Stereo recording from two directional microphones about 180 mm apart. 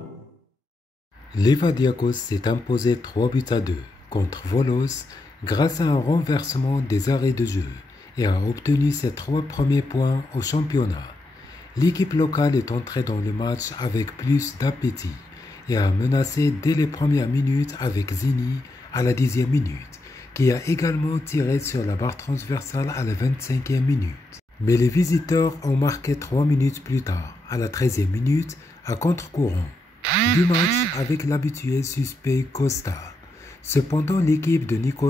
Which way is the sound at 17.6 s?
20° left (ahead or behind).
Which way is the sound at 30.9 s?
15° left (ahead or behind).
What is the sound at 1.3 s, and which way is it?
Speech, 25° left (ahead or behind).